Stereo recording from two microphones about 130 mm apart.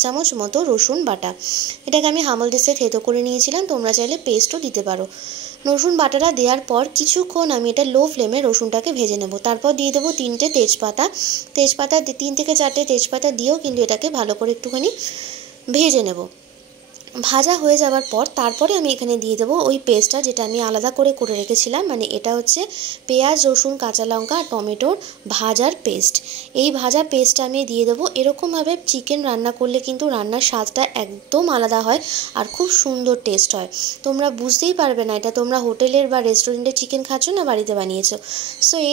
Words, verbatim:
চামচ মতো রসুন বাটা। এটাকে আমি হামল দিস্তায় থেতো করে নিয়েছিলাম, তোমরা চাইলে পেস্টও দিতে পারো। রসুন বাটাটা দেওয়ার পর কিছুক্ষণ আমি এটা লো ফ্লেমে রসুনটাকে ভেজে নেব। তারপর দিয়ে দেবো তিনটে তেজপাতা তেজপাতা তিন থেকে চারটে তেজপাতা দিয়েও কিন্তু এটাকে ভালো করে একটুখানি ভেজে নেব। ভাজা হয়ে যাওয়ার পর তারপরে আমি এখানে দিয়ে দেবো ওই পেস্টটা যেটা আমি আলাদা করে করে রেখেছিলাম। মানে এটা হচ্ছে পেঁয়াজ, রসুন, কাঁচা লঙ্কা আর টমেটোর ভাজার পেস্ট। এই ভাজা পেস্টটা আমি দিয়ে দেবো। এরকমভাবে চিকেন রান্না করলে কিন্তু রান্নার স্বাদটা একদম আলাদা হয় আর খুব সুন্দর টেস্ট হয়। তোমরা বুঝতেই পারবে না এটা তোমরা হোটেলের বা রেস্টুরেন্টে চিকেন খাচ্ছ না বাড়িতে বানিয়েছো। সো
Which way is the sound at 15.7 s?
55° right (ahead or behind).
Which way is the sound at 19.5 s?
45° right (ahead or behind).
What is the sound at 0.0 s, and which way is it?
Speech, 45° right (ahead or behind).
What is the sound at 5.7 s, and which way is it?
Speech, 30° right (ahead or behind).